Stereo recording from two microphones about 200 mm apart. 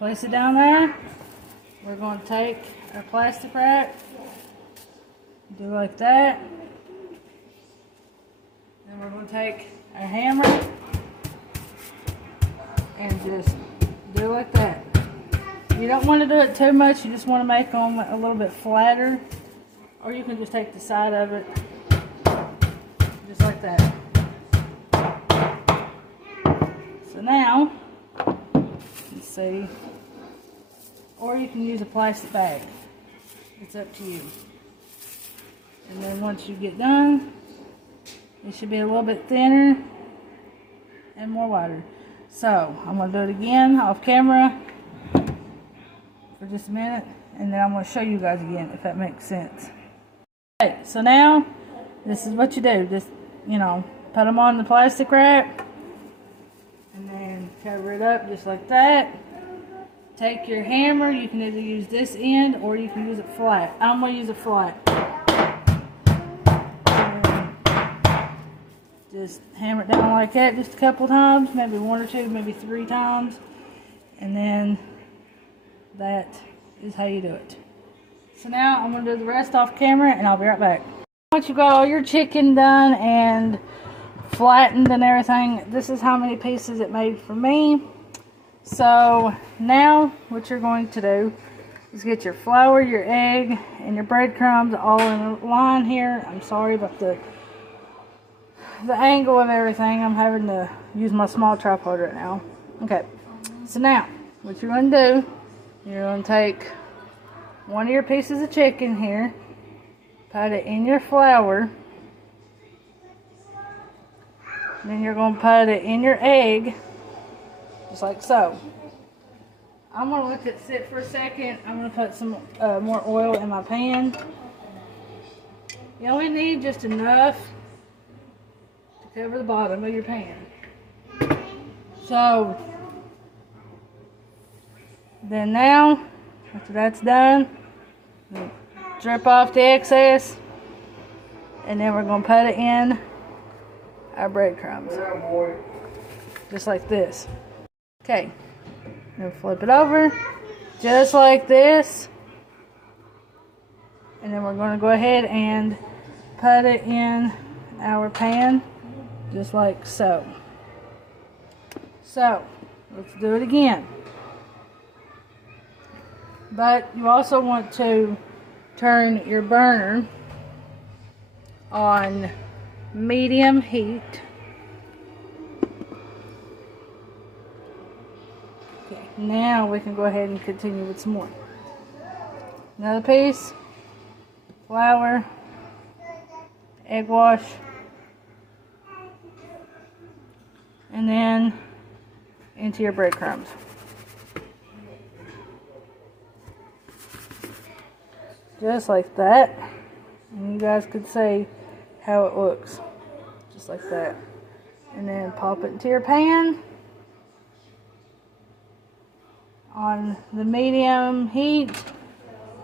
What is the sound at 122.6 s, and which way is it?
Speech, 20° right (ahead or behind).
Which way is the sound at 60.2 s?
40° right (ahead or behind).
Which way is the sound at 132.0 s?
25° right (ahead or behind).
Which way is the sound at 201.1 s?
5° left (ahead or behind).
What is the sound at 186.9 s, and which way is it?
Speech, centre (ahead or behind).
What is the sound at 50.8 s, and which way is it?
A woman's voice, 30° right (ahead or behind).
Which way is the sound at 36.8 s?
35° right (ahead or behind).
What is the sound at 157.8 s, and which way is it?
Speech, 15° right (ahead or behind).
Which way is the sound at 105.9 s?
5° right (ahead or behind).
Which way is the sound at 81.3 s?
5° right (ahead or behind).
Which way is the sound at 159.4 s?
30° right (ahead or behind).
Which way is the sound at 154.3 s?
5° left (ahead or behind).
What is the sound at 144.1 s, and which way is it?
Speech, 10° left (ahead or behind).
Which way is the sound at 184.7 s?
10° right (ahead or behind).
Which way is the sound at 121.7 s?
40° right (ahead or behind).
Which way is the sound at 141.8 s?
5° left (ahead or behind).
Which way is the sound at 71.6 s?
25° right (ahead or behind).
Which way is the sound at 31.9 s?
30° right (ahead or behind).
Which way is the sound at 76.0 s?
30° right (ahead or behind).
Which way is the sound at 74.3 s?
30° right (ahead or behind).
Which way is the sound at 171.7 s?
Centre (ahead or behind).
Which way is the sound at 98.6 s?
5° right (ahead or behind).